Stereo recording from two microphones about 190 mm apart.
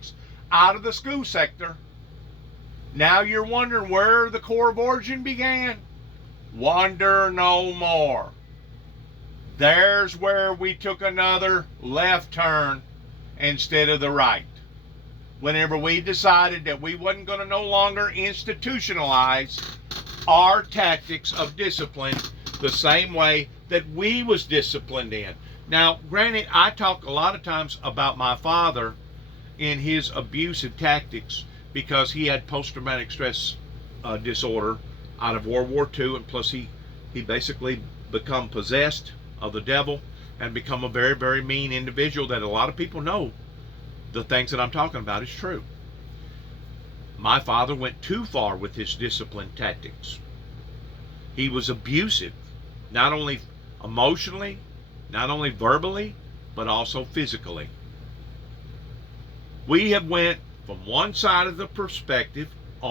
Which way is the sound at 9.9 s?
10° left (ahead or behind).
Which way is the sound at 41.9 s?
5° right (ahead or behind).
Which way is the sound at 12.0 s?
5° left (ahead or behind).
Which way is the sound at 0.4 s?
10° left (ahead or behind).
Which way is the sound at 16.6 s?
10° left (ahead or behind).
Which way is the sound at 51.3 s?
Centre (ahead or behind).